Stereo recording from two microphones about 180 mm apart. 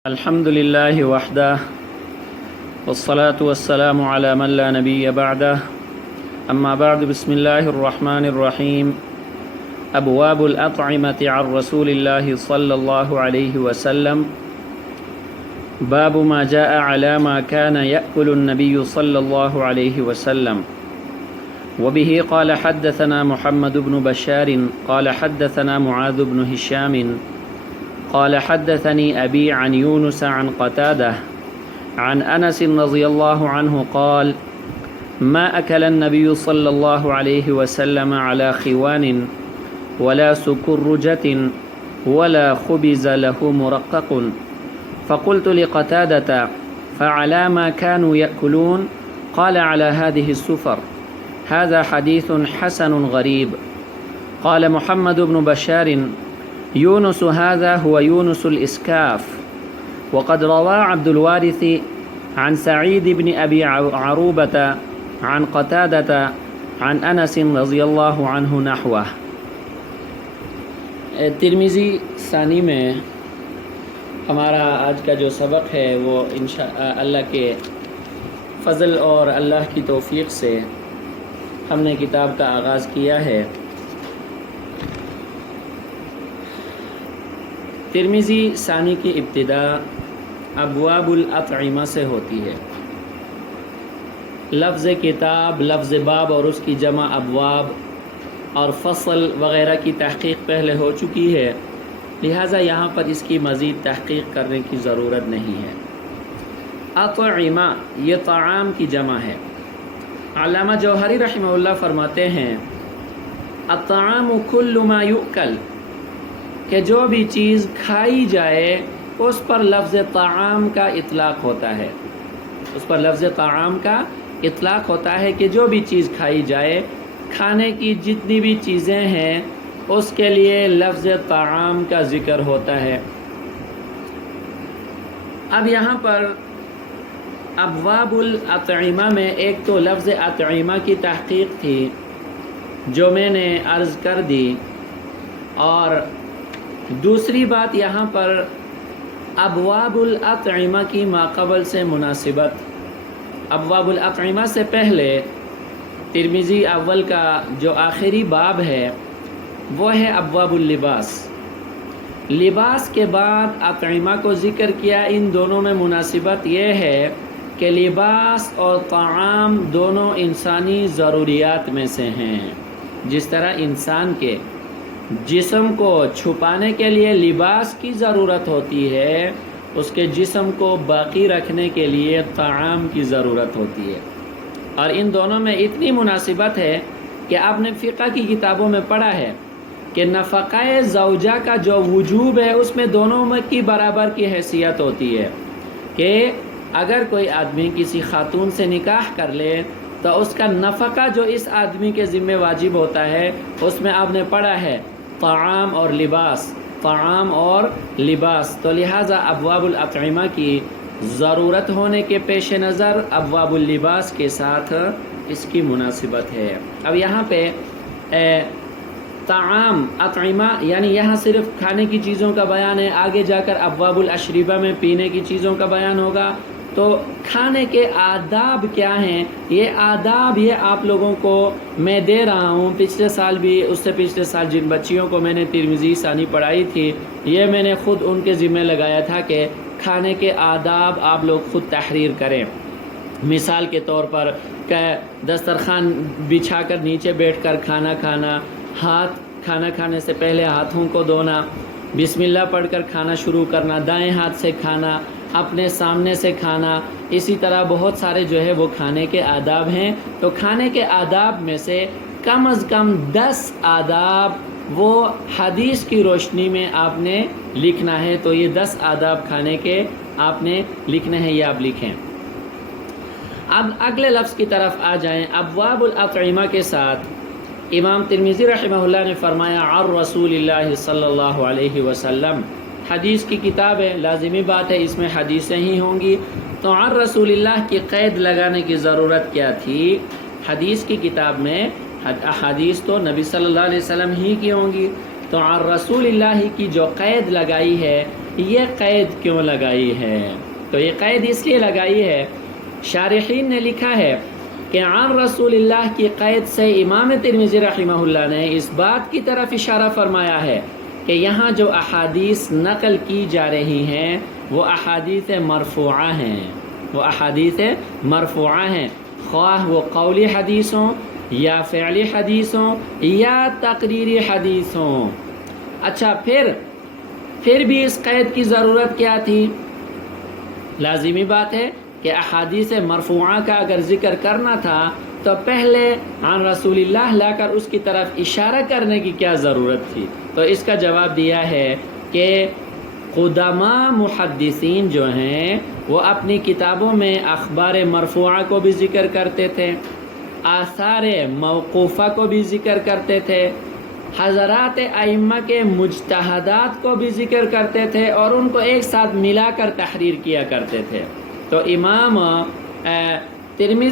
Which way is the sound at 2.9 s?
Centre (ahead or behind).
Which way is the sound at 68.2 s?
Centre (ahead or behind).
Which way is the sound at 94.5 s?
40° left (ahead or behind).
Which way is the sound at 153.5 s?
45° left (ahead or behind).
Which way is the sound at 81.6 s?
40° left (ahead or behind).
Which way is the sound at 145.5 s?
45° left (ahead or behind).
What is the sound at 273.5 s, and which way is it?
Speech, 45° left (ahead or behind).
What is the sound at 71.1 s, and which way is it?
Speech, 35° left (ahead or behind).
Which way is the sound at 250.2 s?
45° left (ahead or behind).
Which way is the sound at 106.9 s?
50° left (ahead or behind).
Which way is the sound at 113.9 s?
55° left (ahead or behind).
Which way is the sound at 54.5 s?
Centre (ahead or behind).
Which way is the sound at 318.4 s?
50° left (ahead or behind).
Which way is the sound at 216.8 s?
45° left (ahead or behind).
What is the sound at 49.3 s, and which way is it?
Speech, centre (ahead or behind).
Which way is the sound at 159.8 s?
45° left (ahead or behind).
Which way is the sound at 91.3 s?
45° left (ahead or behind).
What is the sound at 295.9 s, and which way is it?
Speech, 45° left (ahead or behind).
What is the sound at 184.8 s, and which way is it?
A woman's voice, 45° left (ahead or behind).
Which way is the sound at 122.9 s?
45° left (ahead or behind).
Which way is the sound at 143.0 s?
45° left (ahead or behind).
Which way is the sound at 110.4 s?
55° left (ahead or behind).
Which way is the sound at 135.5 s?
55° left (ahead or behind).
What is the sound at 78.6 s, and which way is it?
Speech, 45° left (ahead or behind).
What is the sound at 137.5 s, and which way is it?
A man's voice, 55° left (ahead or behind).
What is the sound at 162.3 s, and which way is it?
Speech, 45° left (ahead or behind).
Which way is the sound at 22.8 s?
Centre (ahead or behind).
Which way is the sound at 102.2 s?
45° left (ahead or behind).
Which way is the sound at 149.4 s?
45° left (ahead or behind).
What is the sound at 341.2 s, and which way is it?
Speech, 45° left (ahead or behind).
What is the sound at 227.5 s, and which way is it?
Speech, 45° left (ahead or behind).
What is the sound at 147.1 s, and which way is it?
A man's voice, 45° left (ahead or behind).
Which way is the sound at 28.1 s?
Centre (ahead or behind).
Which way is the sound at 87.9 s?
40° left (ahead or behind).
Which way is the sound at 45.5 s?
5° right (ahead or behind).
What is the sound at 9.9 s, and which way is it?
A man's voice, 5° right (ahead or behind).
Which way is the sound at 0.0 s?
Centre (ahead or behind).